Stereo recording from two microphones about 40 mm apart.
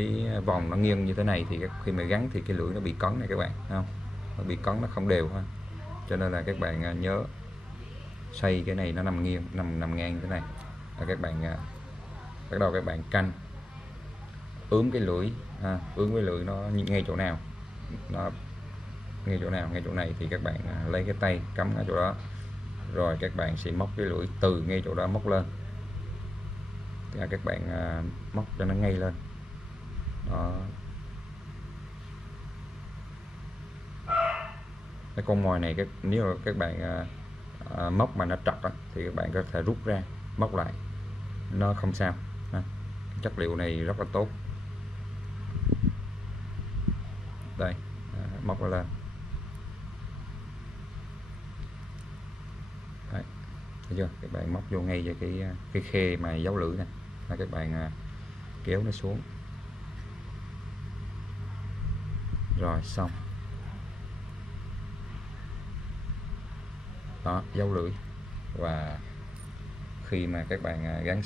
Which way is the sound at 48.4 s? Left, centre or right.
Centre.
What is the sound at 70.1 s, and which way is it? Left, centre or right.
Speech, right.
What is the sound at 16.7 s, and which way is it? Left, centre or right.
A man's voice, centre.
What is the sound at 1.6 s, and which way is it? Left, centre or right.
Speech, centre.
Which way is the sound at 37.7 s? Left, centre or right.
Right.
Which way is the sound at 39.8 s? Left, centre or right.
Centre.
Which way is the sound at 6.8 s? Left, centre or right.
Centre.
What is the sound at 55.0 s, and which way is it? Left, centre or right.
Speech, right.